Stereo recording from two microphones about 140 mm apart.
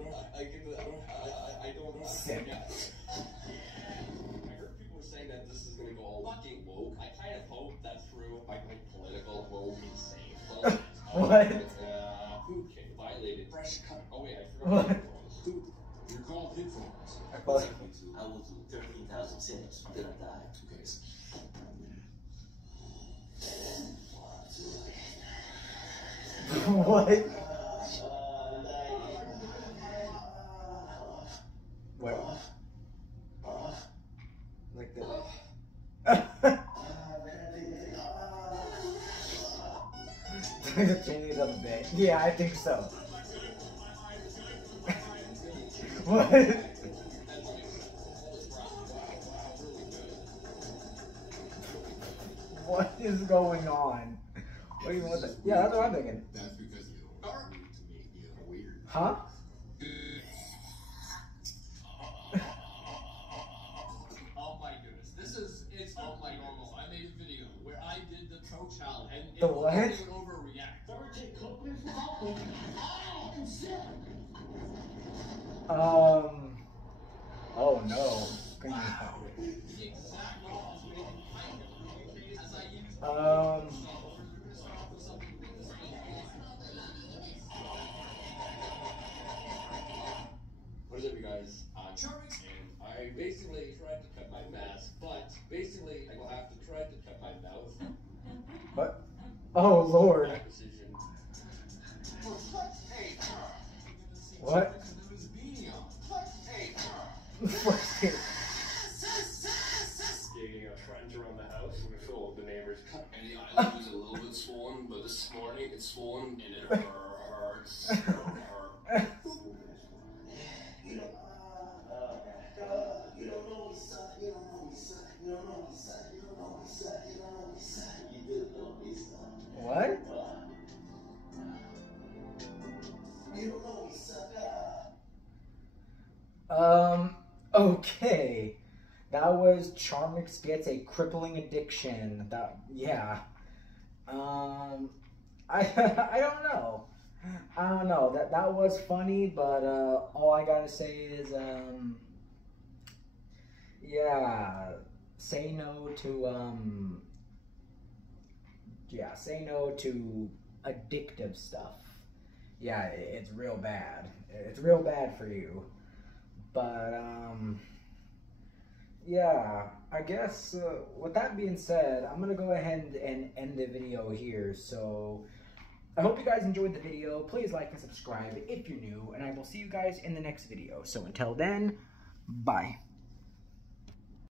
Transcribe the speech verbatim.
I can. I don't. I, I don't. Sick. Yeah. I heard people were saying that this is gonna go all fucking woke. I kind of hope that's true. I think political will be safe. But, um, what? Uh, who violated fresh cut? Oh wait, I forgot. What? Who? You're called influence. I called you. I will do thirteen thousand cents. Then I die. Okay. What? What? Like that. Change it on the bed. Yeah, I think so. What? What is going on? What do you want? That? Yeah, that's what I'm thinking. That's because you are to make you weird. Huh? Oh my goodness, this is it's not my normal. I made a video where I did the toe challenge and it was overreact. Um. Oh no. Wow. Um. What is up, you guys? I'm Charming, and I basically tried to cut my mask, but basically I will have to try to cut my mouth. What? Oh Lord. What? Digging a trench around the house and we fill up the neighbor's cut. And the eyelid was a little bit swollen, but this morning it's swollen and it hurts. It hurts. You don't, uh, you don't know me, son. You don't know me, son. You don't know me, son. You don't know me, son. You don't know me, son. You do know me, son. What? You don't know me, son. Um, okay. That was Charmix Gets a Crippling Addiction. That, yeah. Um, I, I don't know. I don't know. That that was funny, but uh, all I gotta say is, um, yeah, say no to, um, yeah, say no to addictive stuff. Yeah, it's real bad. It's real bad for you. But, um, yeah, I guess uh, with that being said, I'm gonna go ahead and end the video here. So I hope you guys enjoyed the video. Please like and subscribe if you're new, and I will see you guys in the next video. So until then, bye.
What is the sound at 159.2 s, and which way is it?
Speech, 15° left (ahead or behind).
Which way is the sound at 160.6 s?
25° right (ahead or behind).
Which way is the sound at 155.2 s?
25° right (ahead or behind).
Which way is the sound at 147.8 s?
15° left (ahead or behind).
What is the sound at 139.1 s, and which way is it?
Speech, 15° left (ahead or behind).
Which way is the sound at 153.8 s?
10° left (ahead or behind).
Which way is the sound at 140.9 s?
15° left (ahead or behind).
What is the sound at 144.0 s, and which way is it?
Speech, 15° left (ahead or behind).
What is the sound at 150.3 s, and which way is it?
Speech, 25° right (ahead or behind).